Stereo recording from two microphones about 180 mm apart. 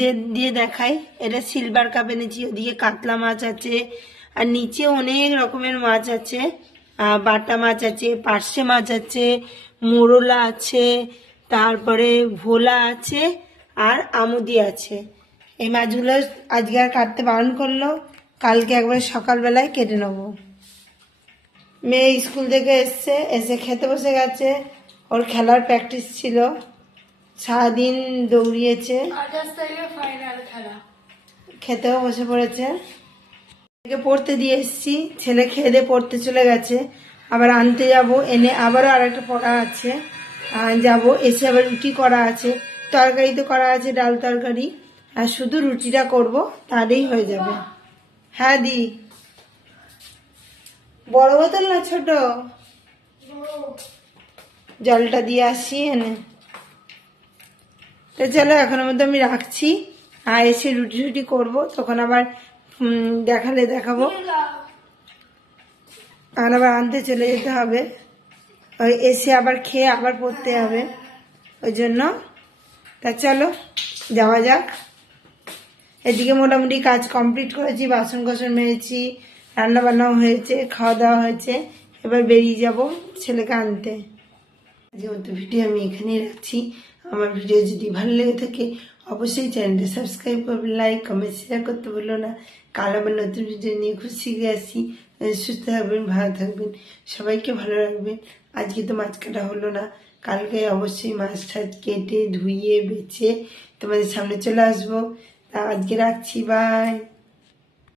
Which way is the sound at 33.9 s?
5° right (ahead or behind).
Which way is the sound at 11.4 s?
5° left (ahead or behind).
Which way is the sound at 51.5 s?
15° right (ahead or behind).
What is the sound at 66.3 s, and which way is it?
A woman's voice, 15° right (ahead or behind).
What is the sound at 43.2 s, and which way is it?
A woman's voice, 10° right (ahead or behind).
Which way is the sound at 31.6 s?
Centre (ahead or behind).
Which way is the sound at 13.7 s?
5° left (ahead or behind).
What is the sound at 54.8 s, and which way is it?
A woman's voice, centre (ahead or behind).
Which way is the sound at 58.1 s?
5° right (ahead or behind).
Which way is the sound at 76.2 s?
10° right (ahead or behind).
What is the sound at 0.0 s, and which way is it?
A woman's voice, centre (ahead or behind).